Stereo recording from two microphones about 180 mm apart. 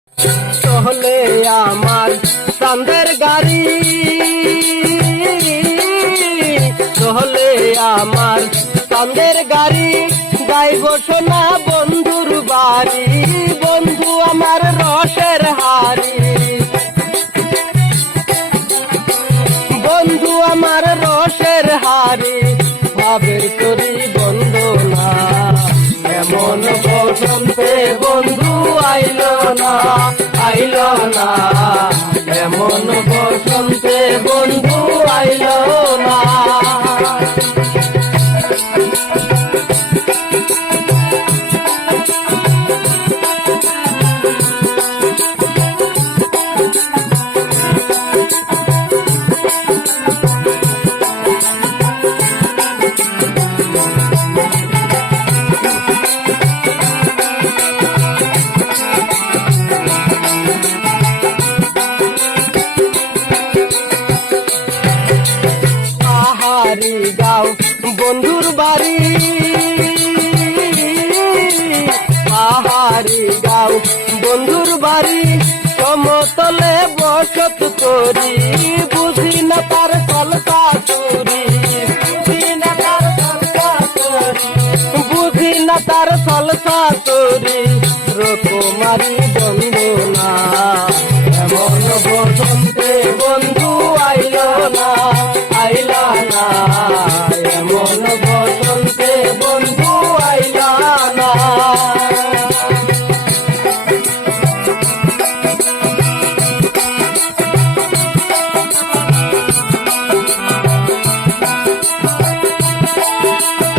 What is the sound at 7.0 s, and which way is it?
Music, 10° right (ahead or behind).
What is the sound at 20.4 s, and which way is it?
Music, 20° right (ahead or behind).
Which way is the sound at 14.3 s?
15° right (ahead or behind).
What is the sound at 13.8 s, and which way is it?
Music, 45° right (ahead or behind).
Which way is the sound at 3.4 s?
55° right (ahead or behind).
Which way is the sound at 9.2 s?
20° right (ahead or behind).